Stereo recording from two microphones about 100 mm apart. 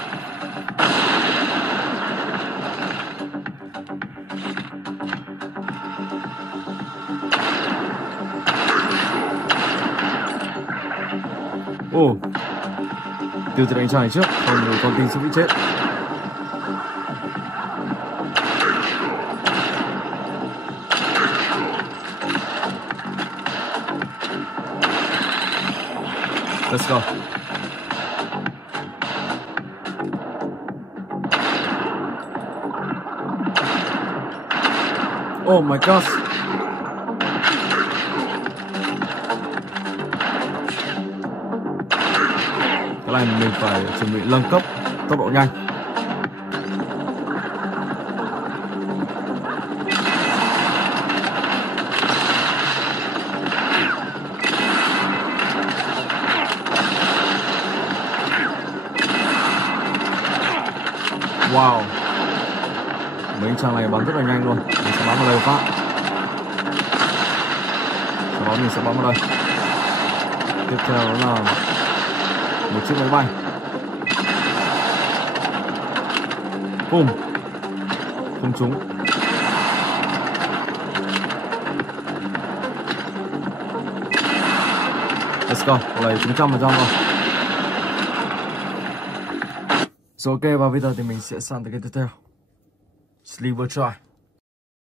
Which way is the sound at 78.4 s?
25° right (ahead or behind).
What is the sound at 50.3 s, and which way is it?
Vehicle, 35° right (ahead or behind).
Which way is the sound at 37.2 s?
10° right (ahead or behind).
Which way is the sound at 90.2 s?
30° right (ahead or behind).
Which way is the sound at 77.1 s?
15° right (ahead or behind).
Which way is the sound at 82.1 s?
15° right (ahead or behind).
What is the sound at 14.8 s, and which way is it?
Speech, 30° right (ahead or behind).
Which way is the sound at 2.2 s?
10° right (ahead or behind).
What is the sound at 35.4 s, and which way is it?
Speech, 25° right (ahead or behind).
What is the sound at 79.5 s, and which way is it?
Vehicle, 35° right (ahead or behind).